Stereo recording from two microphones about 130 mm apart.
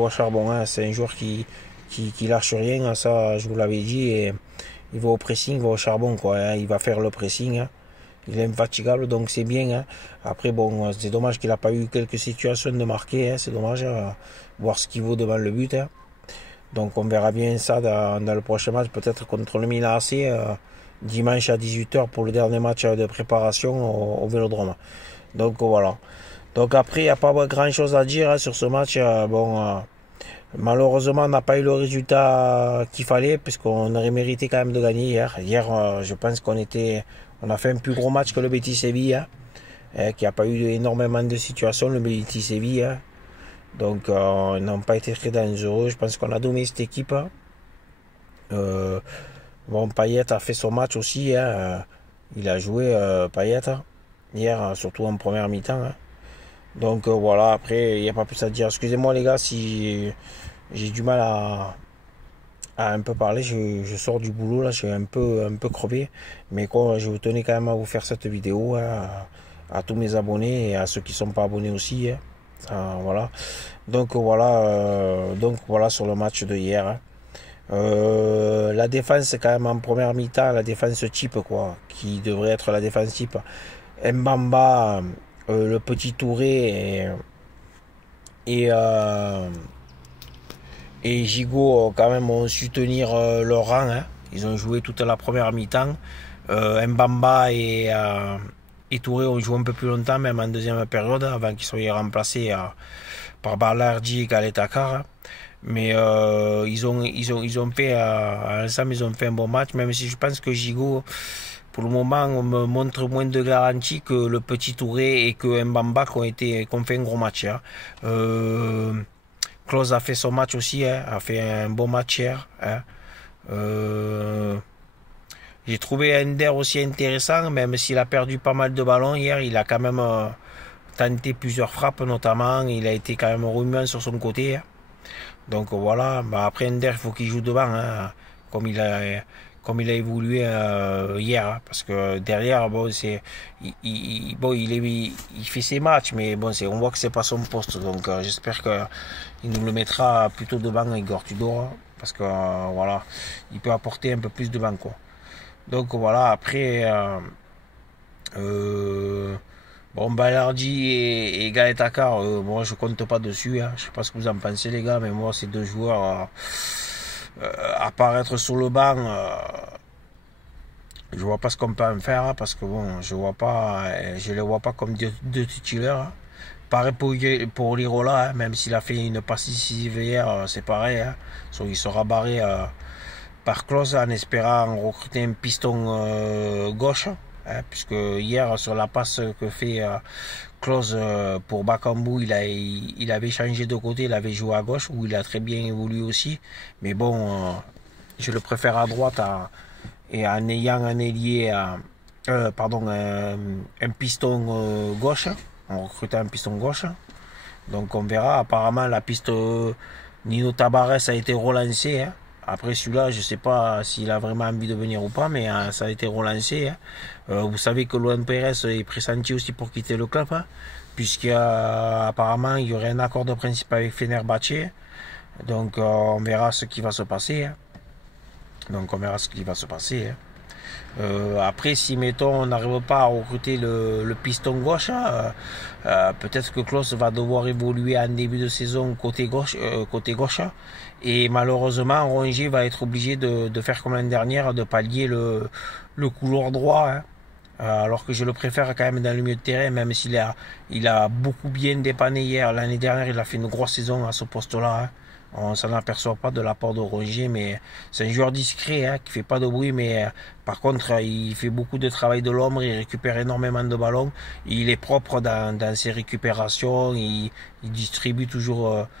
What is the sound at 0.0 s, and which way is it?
Speech, 30° right (ahead or behind).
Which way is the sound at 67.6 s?
30° right (ahead or behind).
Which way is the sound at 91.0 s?
10° right (ahead or behind).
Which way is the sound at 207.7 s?
10° right (ahead or behind).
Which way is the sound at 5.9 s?
35° right (ahead or behind).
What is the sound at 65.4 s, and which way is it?
Speech, 15° right (ahead or behind).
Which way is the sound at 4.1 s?
20° right (ahead or behind).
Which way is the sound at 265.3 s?
10° right (ahead or behind).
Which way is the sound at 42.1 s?
55° right (ahead or behind).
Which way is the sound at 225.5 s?
10° right (ahead or behind).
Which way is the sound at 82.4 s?
15° right (ahead or behind).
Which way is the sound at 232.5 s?
10° right (ahead or behind).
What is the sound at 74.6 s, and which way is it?
Speech, 20° right (ahead or behind).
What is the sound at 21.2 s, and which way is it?
Speech, 20° right (ahead or behind).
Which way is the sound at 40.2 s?
20° right (ahead or behind).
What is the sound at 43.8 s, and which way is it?
Speech, 15° right (ahead or behind).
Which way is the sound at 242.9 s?
10° right (ahead or behind).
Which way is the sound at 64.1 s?
45° right (ahead or behind).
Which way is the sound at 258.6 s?
10° right (ahead or behind).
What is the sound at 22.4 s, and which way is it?
Speech, 25° right (ahead or behind).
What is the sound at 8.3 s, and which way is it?
Speech, 20° right (ahead or behind).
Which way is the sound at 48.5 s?
20° right (ahead or behind).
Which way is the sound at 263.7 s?
5° right (ahead or behind).